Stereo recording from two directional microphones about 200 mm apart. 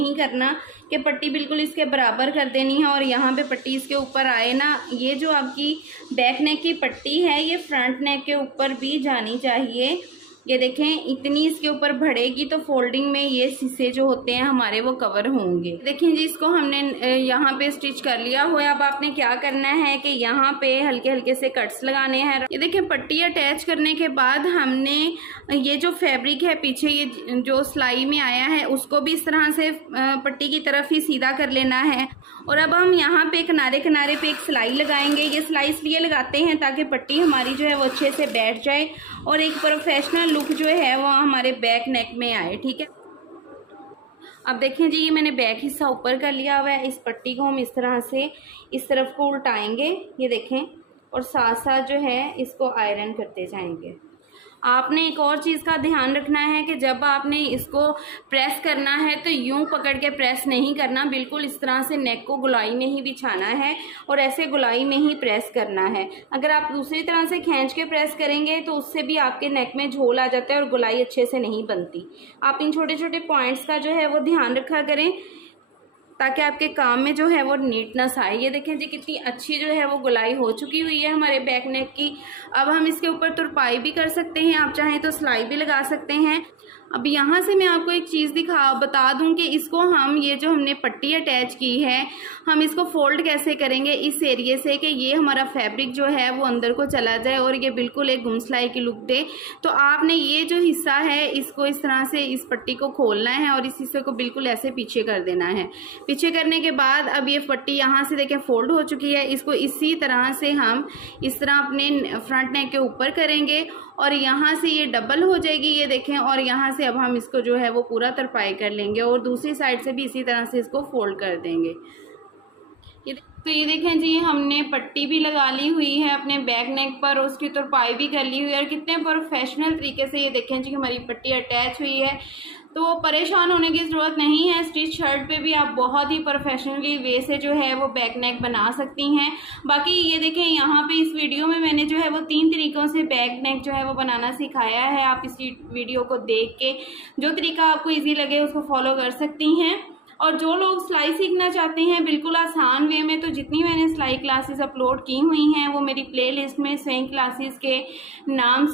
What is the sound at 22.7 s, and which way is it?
A woman's voice, 50° right (ahead or behind).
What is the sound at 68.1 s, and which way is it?
A woman's voice, 50° right (ahead or behind).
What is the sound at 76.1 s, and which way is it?
A woman's voice, 60° right (ahead or behind).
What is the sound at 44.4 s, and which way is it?
A woman's voice, 60° right (ahead or behind).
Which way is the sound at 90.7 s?
45° right (ahead or behind).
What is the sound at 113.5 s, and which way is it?
A woman's voice, 45° right (ahead or behind).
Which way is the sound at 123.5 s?
30° right (ahead or behind).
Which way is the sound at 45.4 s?
55° right (ahead or behind).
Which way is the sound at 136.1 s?
25° right (ahead or behind).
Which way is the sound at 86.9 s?
45° right (ahead or behind).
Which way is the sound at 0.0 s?
40° right (ahead or behind).